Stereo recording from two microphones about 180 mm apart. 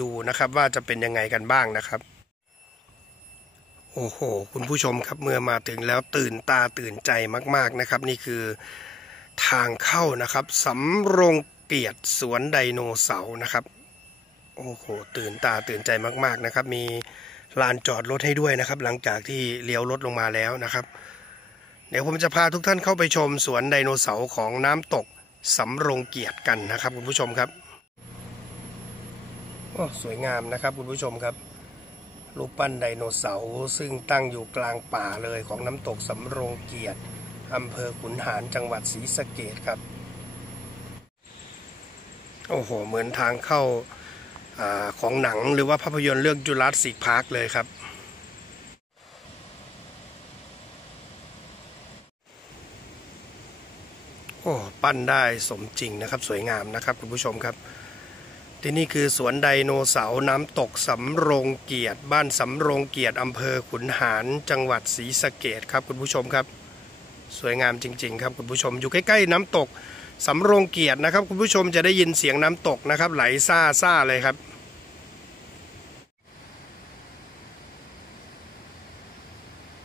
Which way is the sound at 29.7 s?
10° right (ahead or behind).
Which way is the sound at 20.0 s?
5° right (ahead or behind).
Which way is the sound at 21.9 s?
5° right (ahead or behind).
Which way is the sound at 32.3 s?
10° right (ahead or behind).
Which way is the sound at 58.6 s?
Centre (ahead or behind).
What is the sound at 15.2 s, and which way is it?
Speech, centre (ahead or behind).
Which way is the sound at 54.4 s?
5° right (ahead or behind).